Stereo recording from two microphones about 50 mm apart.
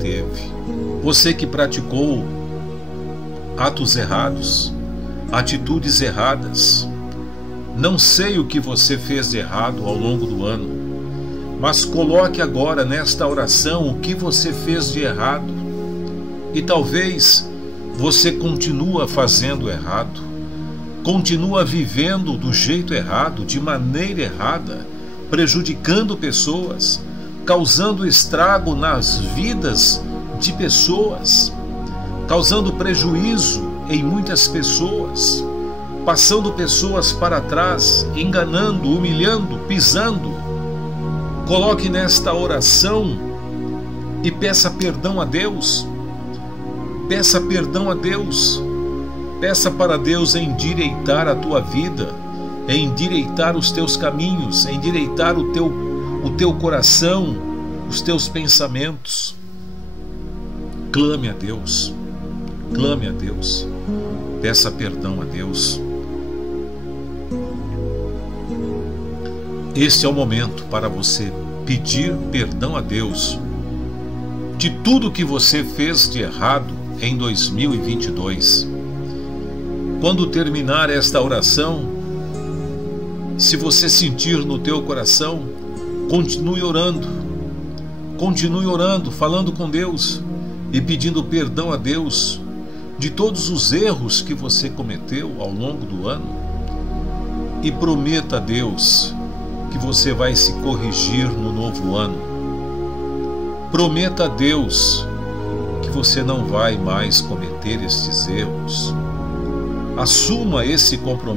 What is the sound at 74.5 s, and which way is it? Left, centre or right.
Speech, centre.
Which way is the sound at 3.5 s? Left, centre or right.
Left.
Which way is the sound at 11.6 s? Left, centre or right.
Left.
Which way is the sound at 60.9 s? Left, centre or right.
Centre.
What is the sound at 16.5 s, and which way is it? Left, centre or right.
Speech, left.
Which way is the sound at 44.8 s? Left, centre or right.
Left.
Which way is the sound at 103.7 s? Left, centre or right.
Centre.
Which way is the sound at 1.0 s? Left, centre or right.
Centre.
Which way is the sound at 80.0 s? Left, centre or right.
Left.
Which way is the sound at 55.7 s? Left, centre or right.
Centre.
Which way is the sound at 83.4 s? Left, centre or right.
Centre.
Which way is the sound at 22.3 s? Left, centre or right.
Left.